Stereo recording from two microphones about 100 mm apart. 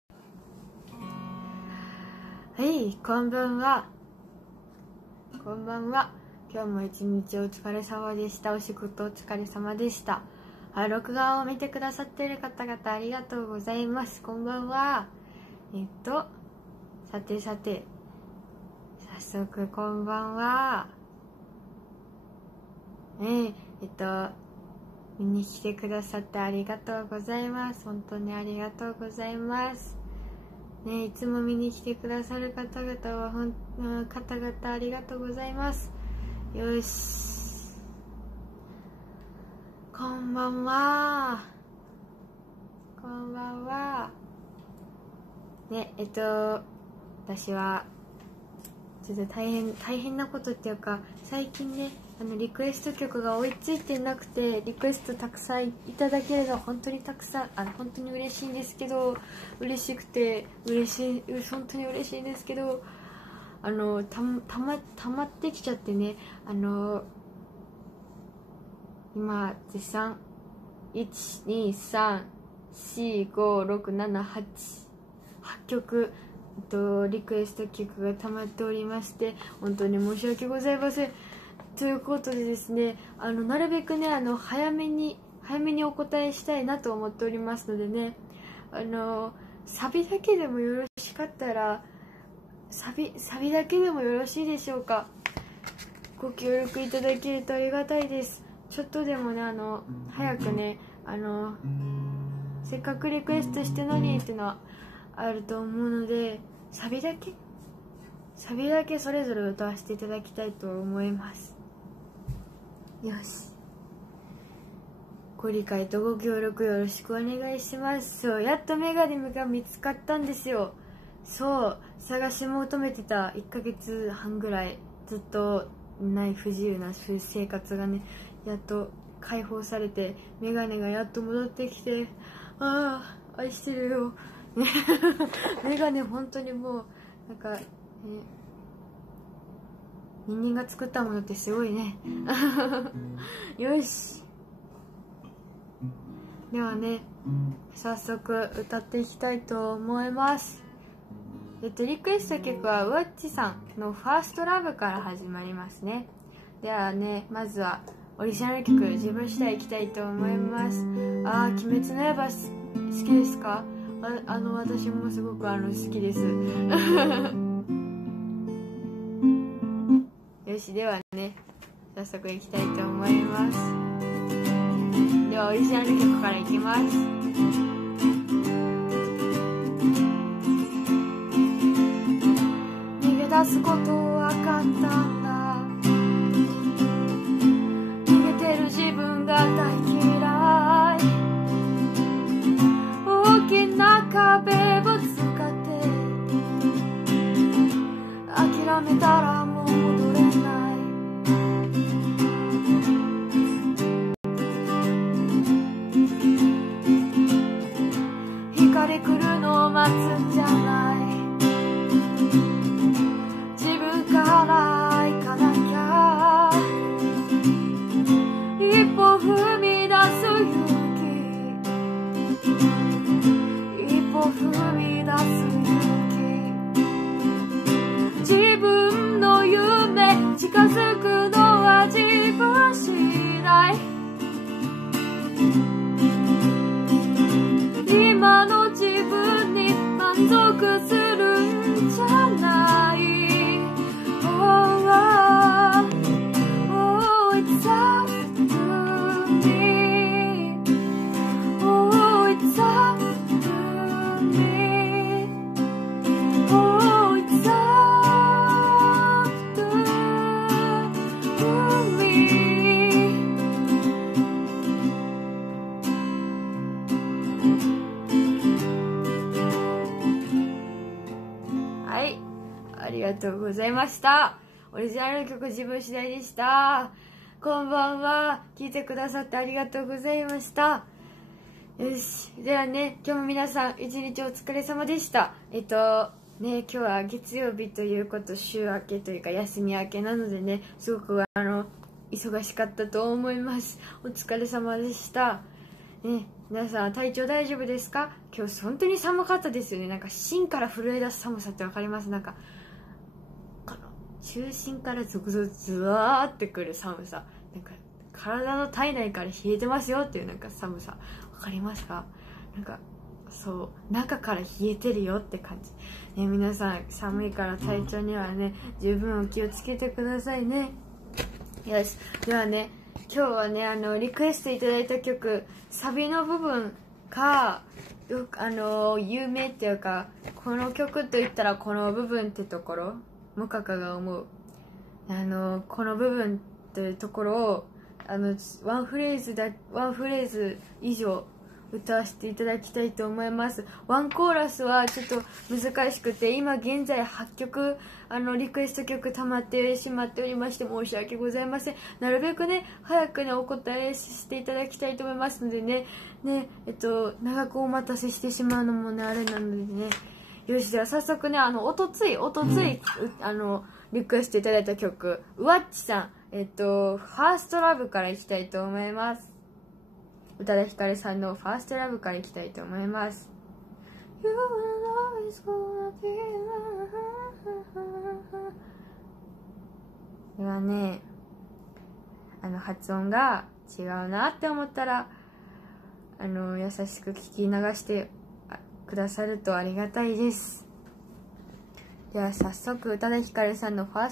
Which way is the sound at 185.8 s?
90° right.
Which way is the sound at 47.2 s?
20° right (ahead or behind).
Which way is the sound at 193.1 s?
20° right (ahead or behind).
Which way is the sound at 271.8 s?
25° right (ahead or behind).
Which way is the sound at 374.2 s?
25° right (ahead or behind).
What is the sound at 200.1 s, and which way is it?
Music, 90° right.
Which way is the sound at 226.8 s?
85° right.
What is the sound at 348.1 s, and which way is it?
Speech, 20° right (ahead or behind).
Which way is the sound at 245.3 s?
25° right (ahead or behind).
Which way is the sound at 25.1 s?
20° right (ahead or behind).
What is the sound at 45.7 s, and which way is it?
Speech, 20° right (ahead or behind).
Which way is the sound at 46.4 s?
15° right (ahead or behind).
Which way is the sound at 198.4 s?
20° right (ahead or behind).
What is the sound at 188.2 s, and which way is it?
Music, 20° right (ahead or behind).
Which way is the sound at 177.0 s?
90° right.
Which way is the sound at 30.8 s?
20° right (ahead or behind).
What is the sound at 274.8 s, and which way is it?
Female singing, 20° right (ahead or behind).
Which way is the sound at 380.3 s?
30° right (ahead or behind).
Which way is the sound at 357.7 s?
20° right (ahead or behind).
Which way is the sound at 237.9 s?
25° right (ahead or behind).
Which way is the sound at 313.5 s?
20° right (ahead or behind).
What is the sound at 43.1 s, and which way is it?
Speech, 20° right (ahead or behind).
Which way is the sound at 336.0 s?
20° right (ahead or behind).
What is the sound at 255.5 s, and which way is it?
Music, 65° right (ahead or behind).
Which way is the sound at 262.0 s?
25° right (ahead or behind).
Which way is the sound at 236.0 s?
90° right.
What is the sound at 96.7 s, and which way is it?
Speech, 15° right (ahead or behind).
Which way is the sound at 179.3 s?
85° right.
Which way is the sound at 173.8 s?
70° right (ahead or behind).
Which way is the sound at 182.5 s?
20° right (ahead or behind).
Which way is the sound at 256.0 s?
20° right (ahead or behind).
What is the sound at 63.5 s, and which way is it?
A woman's voice, 20° right (ahead or behind).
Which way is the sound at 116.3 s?
20° right (ahead or behind).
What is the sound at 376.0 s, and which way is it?
A woman's voice, 25° right (ahead or behind).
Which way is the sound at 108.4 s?
20° right (ahead or behind).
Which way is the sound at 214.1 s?
20° right (ahead or behind).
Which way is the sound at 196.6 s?
90° right.